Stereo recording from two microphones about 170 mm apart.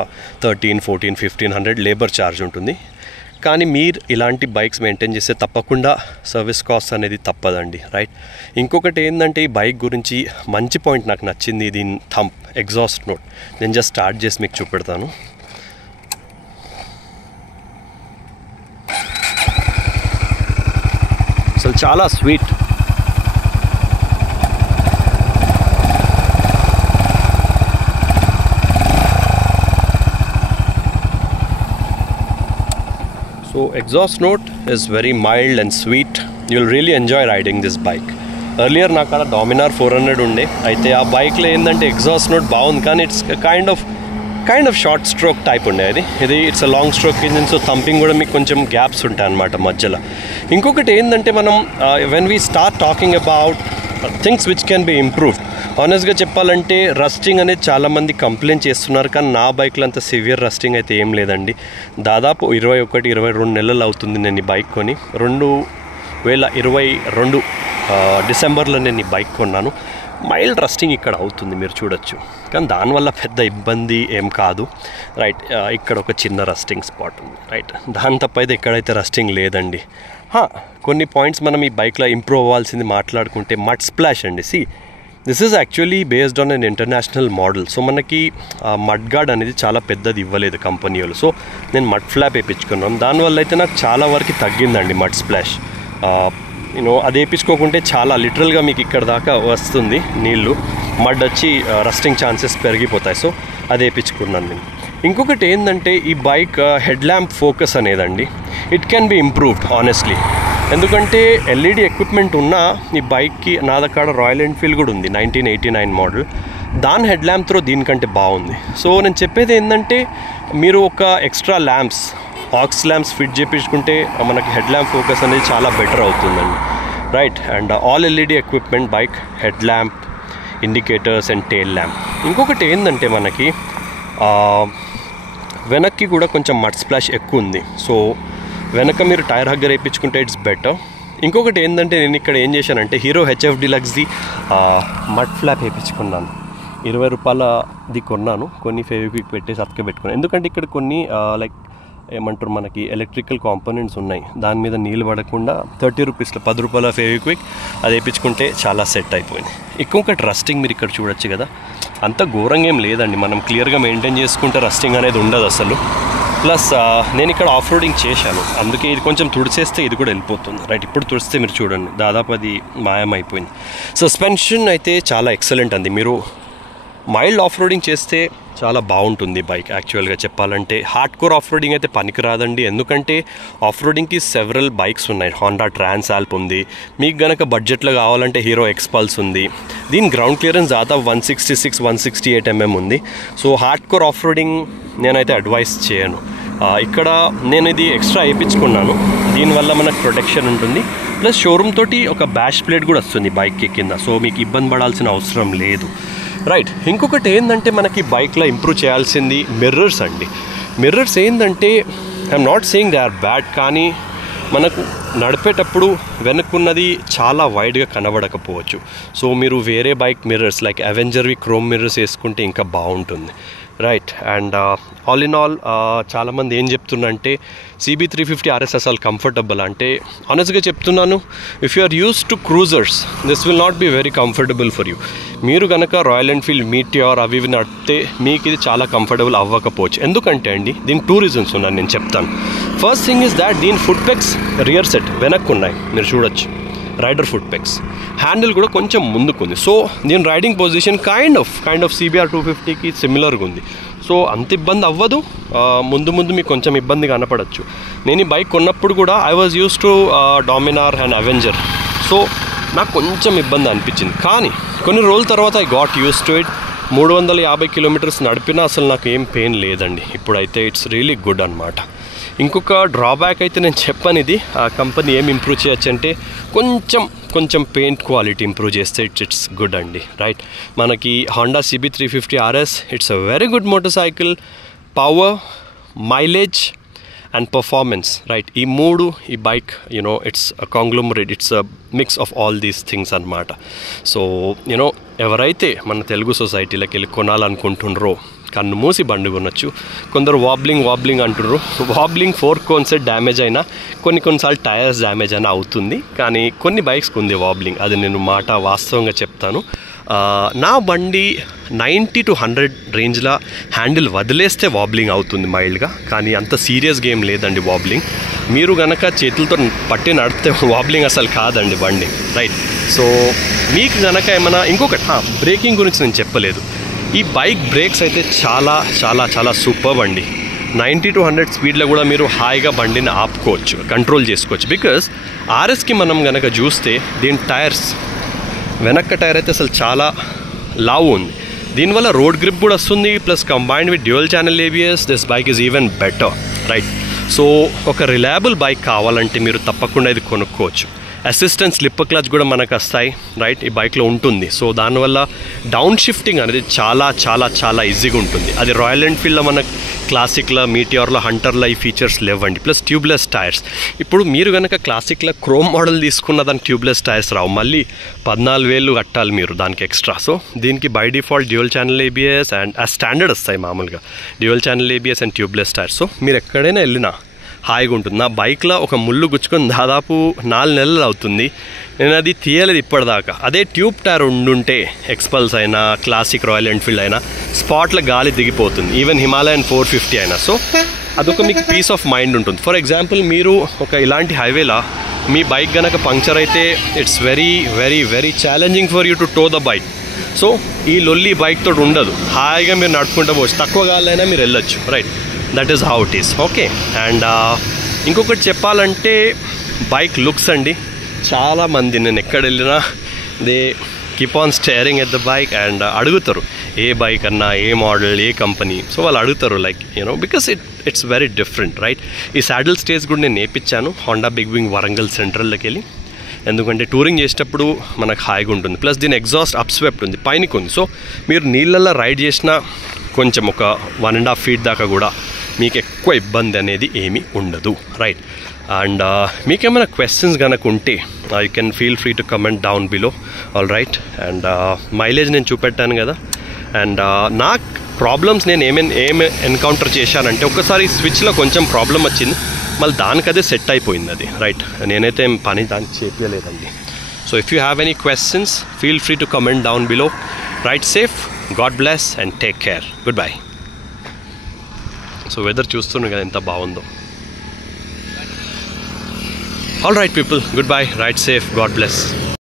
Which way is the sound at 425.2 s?
15° left (ahead or behind).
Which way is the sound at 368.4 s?
5° left (ahead or behind).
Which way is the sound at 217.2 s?
20° left (ahead or behind).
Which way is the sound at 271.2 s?
30° left (ahead or behind).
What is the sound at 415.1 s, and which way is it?
Speech, 15° right (ahead or behind).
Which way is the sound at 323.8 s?
5° right (ahead or behind).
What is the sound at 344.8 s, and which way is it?
Speech, 10° left (ahead or behind).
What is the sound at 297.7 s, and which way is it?
Speech, 30° left (ahead or behind).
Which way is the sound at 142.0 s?
15° left (ahead or behind).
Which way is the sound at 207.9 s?
20° left (ahead or behind).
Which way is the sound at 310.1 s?
10° right (ahead or behind).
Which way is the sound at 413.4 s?
15° left (ahead or behind).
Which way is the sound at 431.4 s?
20° right (ahead or behind).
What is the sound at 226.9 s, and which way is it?
Speech, 25° left (ahead or behind).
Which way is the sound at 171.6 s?
40° left (ahead or behind).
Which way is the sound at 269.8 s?
25° left (ahead or behind).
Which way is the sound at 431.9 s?
5° right (ahead or behind).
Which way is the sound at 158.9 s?
25° left (ahead or behind).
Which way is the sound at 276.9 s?
20° left (ahead or behind).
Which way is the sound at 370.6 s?
20° right (ahead or behind).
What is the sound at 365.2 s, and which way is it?
Speech, 25° left (ahead or behind).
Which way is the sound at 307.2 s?
20° left (ahead or behind).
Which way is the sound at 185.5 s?
15° left (ahead or behind).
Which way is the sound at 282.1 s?
15° left (ahead or behind).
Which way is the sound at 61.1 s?
40° right (ahead or behind).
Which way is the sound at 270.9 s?
20° right (ahead or behind).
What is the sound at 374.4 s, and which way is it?
Speech, centre (ahead or behind).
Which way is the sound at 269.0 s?
40° right (ahead or behind).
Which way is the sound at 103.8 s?
25° right (ahead or behind).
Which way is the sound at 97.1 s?
30° right (ahead or behind).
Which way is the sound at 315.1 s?
20° right (ahead or behind).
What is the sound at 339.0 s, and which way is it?
Speech, 20° right (ahead or behind).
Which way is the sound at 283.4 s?
15° left (ahead or behind).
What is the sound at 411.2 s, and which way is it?
Speech, 35° right (ahead or behind).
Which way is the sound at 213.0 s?
20° left (ahead or behind).